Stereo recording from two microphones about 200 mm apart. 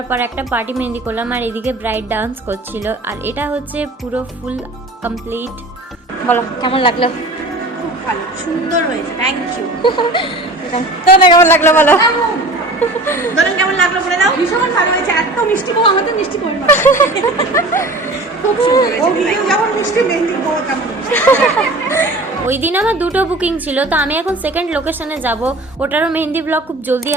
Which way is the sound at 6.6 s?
25° left (ahead or behind).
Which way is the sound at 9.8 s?
25° left (ahead or behind).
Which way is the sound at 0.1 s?
10° right (ahead or behind).